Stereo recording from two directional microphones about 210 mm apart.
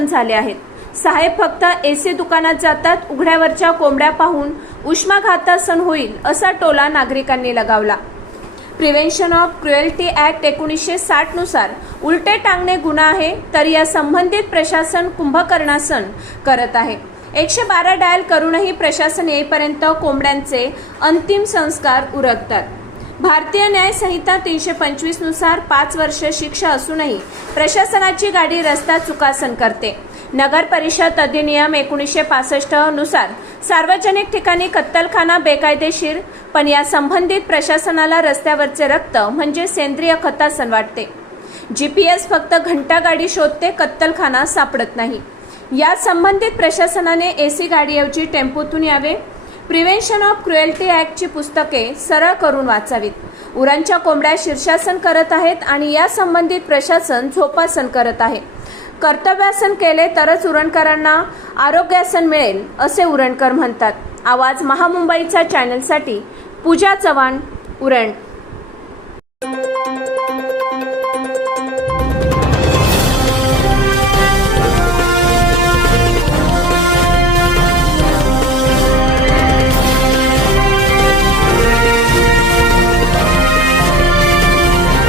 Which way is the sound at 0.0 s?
10° left (ahead or behind).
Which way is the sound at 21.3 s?
15° left (ahead or behind).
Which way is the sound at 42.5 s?
15° left (ahead or behind).